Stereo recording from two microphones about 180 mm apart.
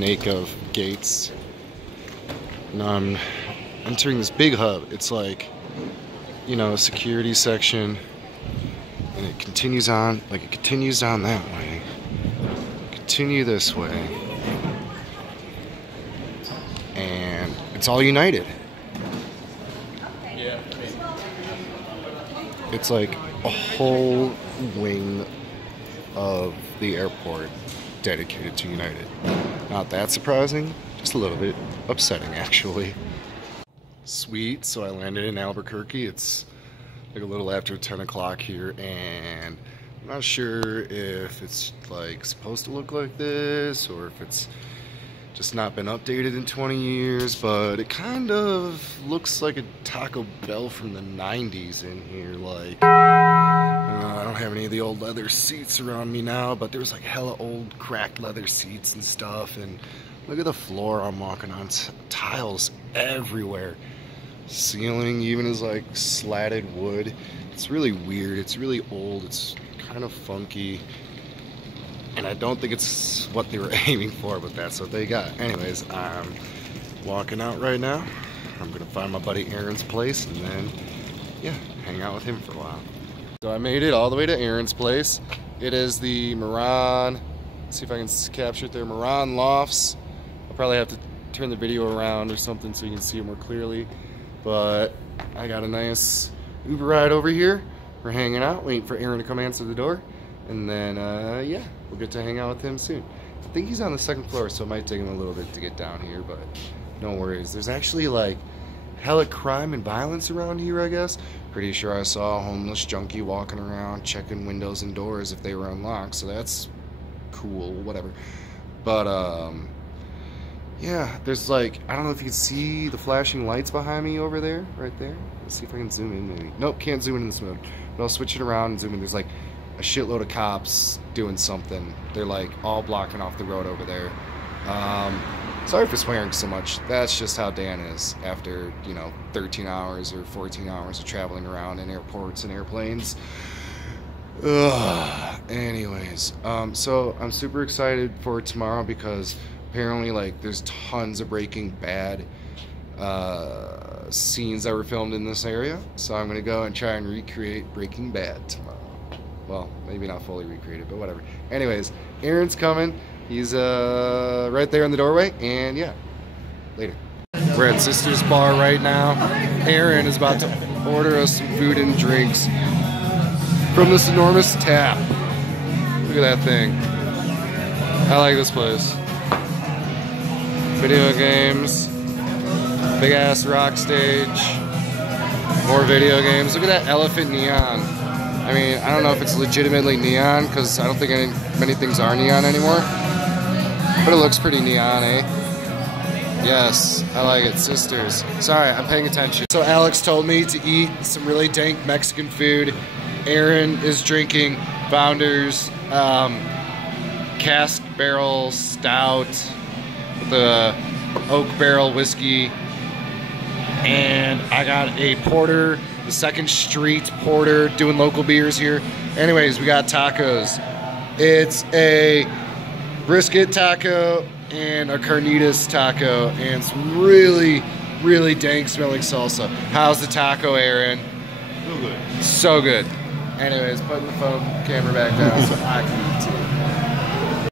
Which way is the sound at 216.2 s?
Centre (ahead or behind).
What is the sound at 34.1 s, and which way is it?
Speech, centre (ahead or behind).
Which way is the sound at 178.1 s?
5° right (ahead or behind).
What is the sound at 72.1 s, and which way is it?
Speech, 5° left (ahead or behind).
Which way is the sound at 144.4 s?
Centre (ahead or behind).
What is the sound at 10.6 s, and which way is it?
Speech, 5° left (ahead or behind).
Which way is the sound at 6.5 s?
5° right (ahead or behind).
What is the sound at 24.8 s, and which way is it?
Speech, 20° left (ahead or behind).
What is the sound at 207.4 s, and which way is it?
Speech, 5° right (ahead or behind).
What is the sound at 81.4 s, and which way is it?
Speech, 5° left (ahead or behind).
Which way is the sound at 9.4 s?
Centre (ahead or behind).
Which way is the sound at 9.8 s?
20° left (ahead or behind).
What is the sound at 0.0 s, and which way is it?
Speech, 5° right (ahead or behind).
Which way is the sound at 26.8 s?
10° left (ahead or behind).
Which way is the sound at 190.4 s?
Centre (ahead or behind).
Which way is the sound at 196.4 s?
20° right (ahead or behind).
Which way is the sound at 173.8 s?
10° right (ahead or behind).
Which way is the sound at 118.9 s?
Centre (ahead or behind).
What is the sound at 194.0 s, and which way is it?
Speech, 25° right (ahead or behind).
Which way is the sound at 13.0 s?
Centre (ahead or behind).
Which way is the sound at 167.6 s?
15° right (ahead or behind).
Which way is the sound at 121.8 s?
10° right (ahead or behind).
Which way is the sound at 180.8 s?
10° right (ahead or behind).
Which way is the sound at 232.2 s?
5° right (ahead or behind).